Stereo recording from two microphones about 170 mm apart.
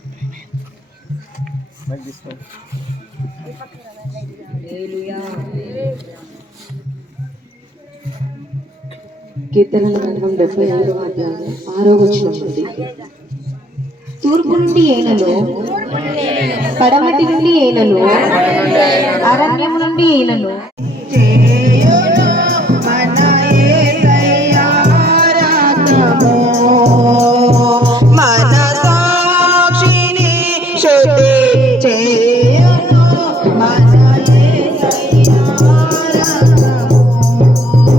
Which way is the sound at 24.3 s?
90° right.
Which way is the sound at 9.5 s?
55° right (ahead or behind).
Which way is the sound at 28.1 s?
20° right (ahead or behind).